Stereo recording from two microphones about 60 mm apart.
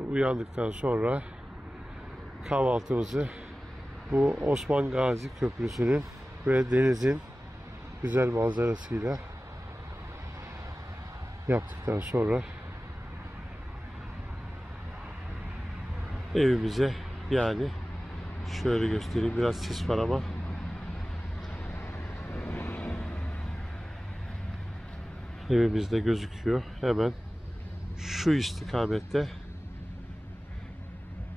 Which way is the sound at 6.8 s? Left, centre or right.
Right.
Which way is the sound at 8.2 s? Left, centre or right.
Right.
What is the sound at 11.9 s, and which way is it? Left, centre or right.
Speech, right.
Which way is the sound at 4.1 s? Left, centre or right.
Centre.